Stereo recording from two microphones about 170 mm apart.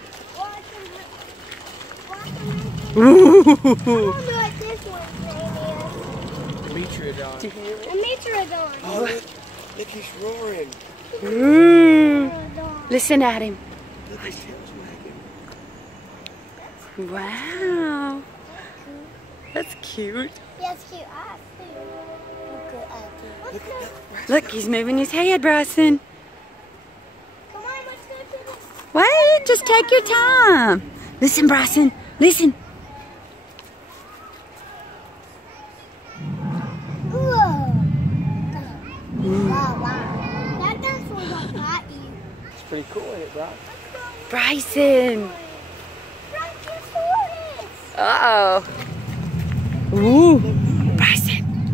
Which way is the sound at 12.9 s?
5° left (ahead or behind).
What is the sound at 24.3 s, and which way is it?
Speech, 10° left (ahead or behind).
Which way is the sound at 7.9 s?
45° left (ahead or behind).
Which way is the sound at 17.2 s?
10° left (ahead or behind).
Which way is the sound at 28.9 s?
20° left (ahead or behind).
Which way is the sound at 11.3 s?
Centre (ahead or behind).